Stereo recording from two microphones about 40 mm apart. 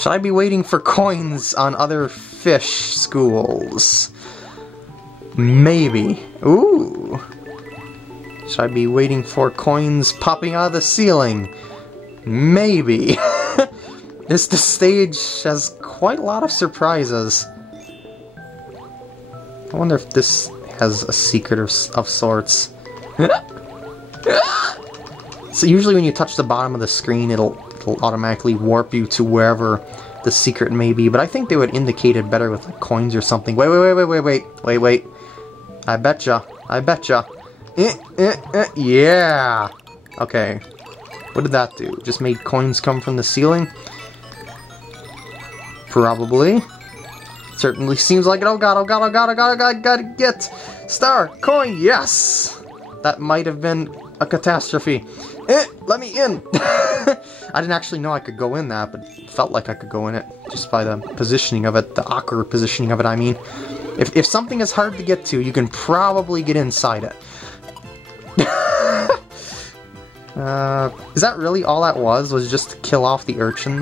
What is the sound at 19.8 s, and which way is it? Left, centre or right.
Speech, left.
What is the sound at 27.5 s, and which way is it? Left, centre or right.
Speech, left.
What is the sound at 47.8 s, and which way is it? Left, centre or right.
Speech, left.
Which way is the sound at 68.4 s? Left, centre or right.
Left.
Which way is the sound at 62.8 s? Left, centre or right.
Left.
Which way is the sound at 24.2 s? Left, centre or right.
Left.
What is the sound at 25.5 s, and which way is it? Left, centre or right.
Speech, left.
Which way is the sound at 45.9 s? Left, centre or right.
Left.